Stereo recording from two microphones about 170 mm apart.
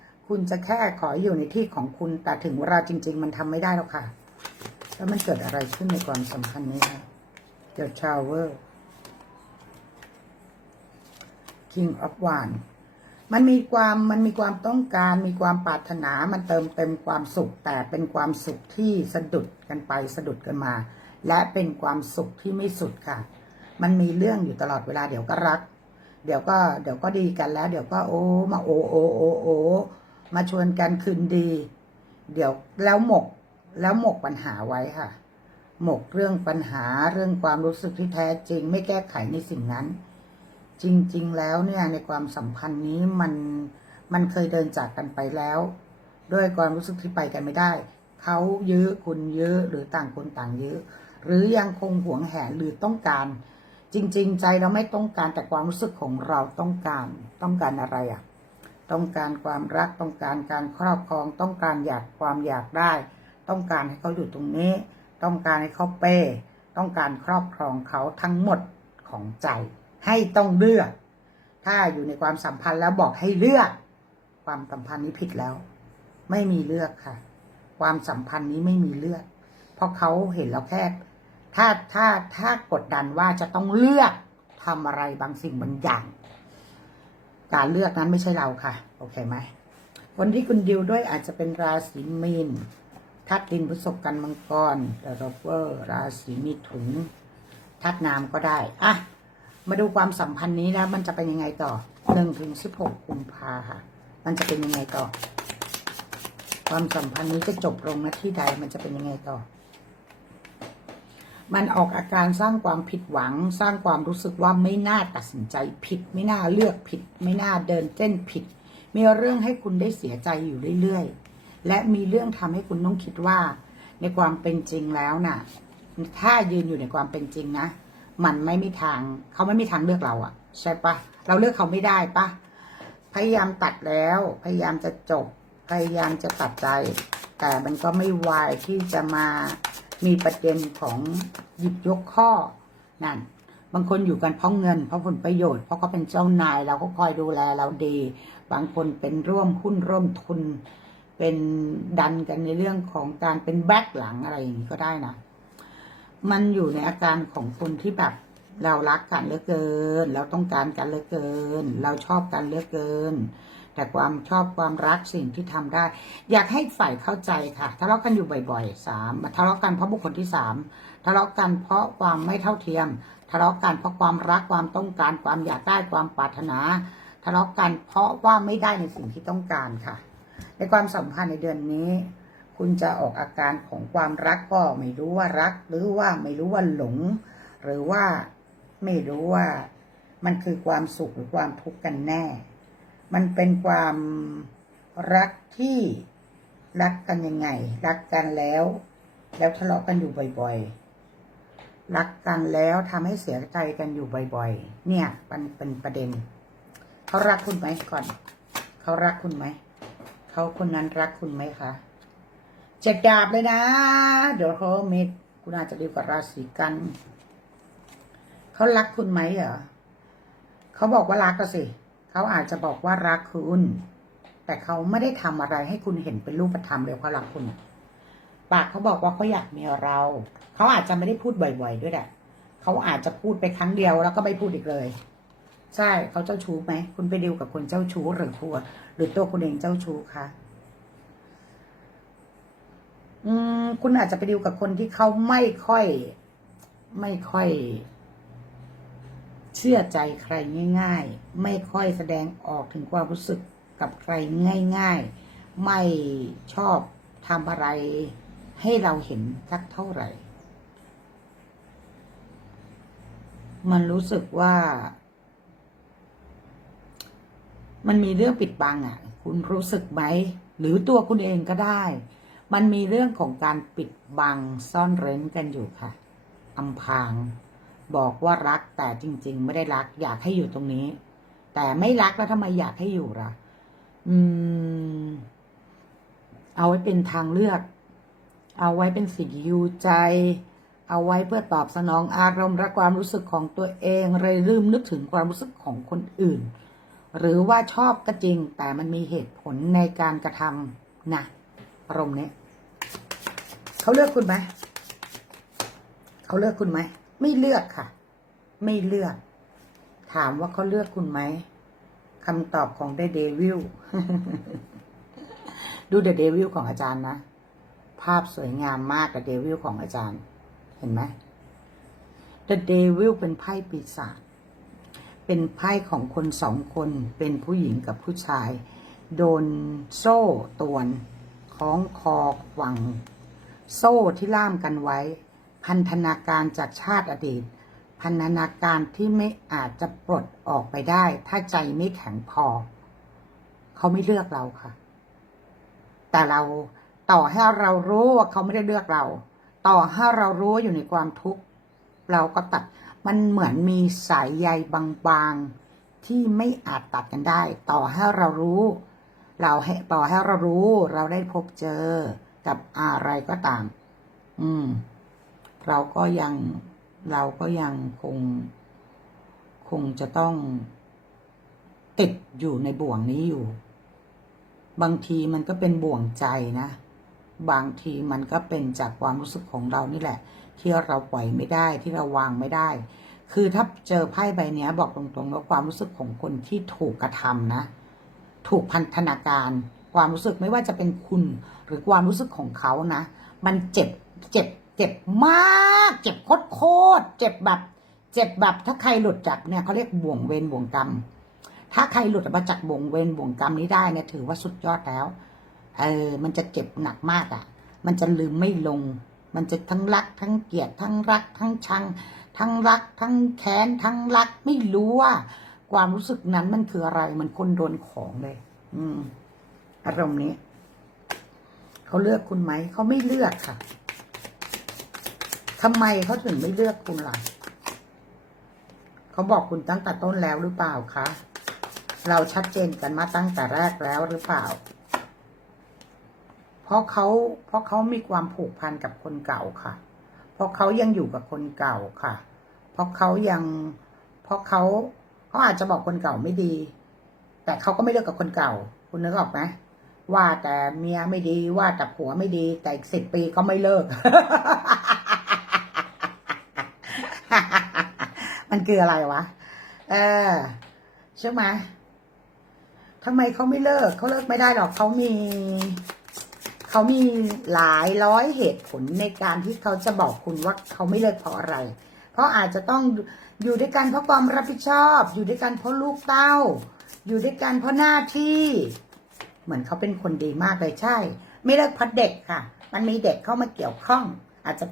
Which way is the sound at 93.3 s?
25° right (ahead or behind).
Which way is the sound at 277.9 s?
35° right (ahead or behind).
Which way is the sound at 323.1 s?
25° right (ahead or behind).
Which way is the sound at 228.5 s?
35° right (ahead or behind).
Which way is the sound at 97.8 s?
25° right (ahead or behind).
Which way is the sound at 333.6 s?
20° right (ahead or behind).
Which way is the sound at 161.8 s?
35° right (ahead or behind).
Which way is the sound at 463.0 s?
20° right (ahead or behind).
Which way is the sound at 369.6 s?
35° right (ahead or behind).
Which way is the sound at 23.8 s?
20° right (ahead or behind).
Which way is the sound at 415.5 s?
30° right (ahead or behind).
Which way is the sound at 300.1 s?
25° right (ahead or behind).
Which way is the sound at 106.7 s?
20° right (ahead or behind).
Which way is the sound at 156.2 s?
35° right (ahead or behind).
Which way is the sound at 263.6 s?
35° right (ahead or behind).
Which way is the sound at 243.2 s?
15° right (ahead or behind).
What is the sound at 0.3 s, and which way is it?
Speech, 20° right (ahead or behind).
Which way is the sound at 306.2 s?
20° right (ahead or behind).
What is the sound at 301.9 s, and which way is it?
Speech, 20° right (ahead or behind).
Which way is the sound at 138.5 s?
20° right (ahead or behind).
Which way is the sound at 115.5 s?
30° right (ahead or behind).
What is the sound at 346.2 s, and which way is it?
Speech, 25° right (ahead or behind).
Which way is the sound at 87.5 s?
20° right (ahead or behind).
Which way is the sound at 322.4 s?
25° right (ahead or behind).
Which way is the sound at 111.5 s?
30° right (ahead or behind).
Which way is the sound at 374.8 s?
30° right (ahead or behind).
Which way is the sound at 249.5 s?
35° right (ahead or behind).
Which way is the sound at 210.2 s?
35° right (ahead or behind).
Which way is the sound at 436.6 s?
25° right (ahead or behind).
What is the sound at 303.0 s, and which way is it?
Shuffling cards, 20° right (ahead or behind).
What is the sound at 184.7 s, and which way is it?
Speech, 20° right (ahead or behind).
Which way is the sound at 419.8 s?
20° right (ahead or behind).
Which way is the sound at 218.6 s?
30° right (ahead or behind).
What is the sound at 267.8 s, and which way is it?
Speech, 35° right (ahead or behind).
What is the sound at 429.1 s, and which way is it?
Speech, 20° right (ahead or behind).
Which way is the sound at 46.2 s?
20° right (ahead or behind).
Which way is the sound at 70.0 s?
20° right (ahead or behind).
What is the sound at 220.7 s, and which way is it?
A woman's voice, 25° right (ahead or behind).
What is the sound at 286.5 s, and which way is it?
Speech, 25° right (ahead or behind).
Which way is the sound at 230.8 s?
40° right (ahead or behind).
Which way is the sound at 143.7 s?
30° right (ahead or behind).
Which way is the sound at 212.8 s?
25° right (ahead or behind).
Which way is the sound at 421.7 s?
20° right (ahead or behind).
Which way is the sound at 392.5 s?
25° right (ahead or behind).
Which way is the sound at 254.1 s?
30° right (ahead or behind).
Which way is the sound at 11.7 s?
20° right (ahead or behind).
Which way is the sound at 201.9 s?
15° right (ahead or behind).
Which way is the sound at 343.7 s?
25° right (ahead or behind).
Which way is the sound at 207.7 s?
25° right (ahead or behind).